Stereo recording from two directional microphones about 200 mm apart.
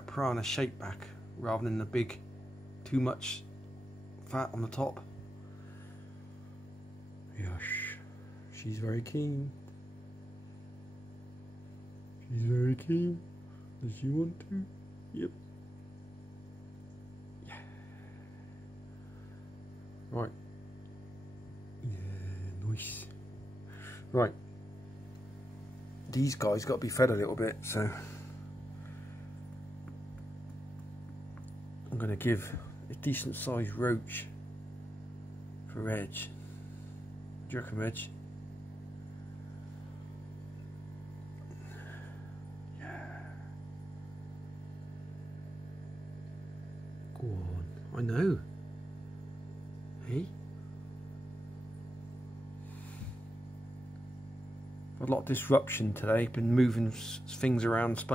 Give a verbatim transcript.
piranha shape back rather than the big too much fat on the top. Yes, she's very keen. She's very keen. Does she want to? Yep. Yeah. Right. Yeah, nice. Right. These guys got to be fed a little bit, so I'm going to give a decent sized roach for Reg. Do you reckon, Reg? Go on, I know. Hey? A lot of disruption today, been moving things around,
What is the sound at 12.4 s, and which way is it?
Speech, 10° left (ahead or behind).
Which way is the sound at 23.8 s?
15° left (ahead or behind).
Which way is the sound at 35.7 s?
10° left (ahead or behind).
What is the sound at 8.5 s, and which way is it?
Speech, 15° left (ahead or behind).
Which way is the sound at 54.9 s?
10° left (ahead or behind).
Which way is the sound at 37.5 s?
10° left (ahead or behind).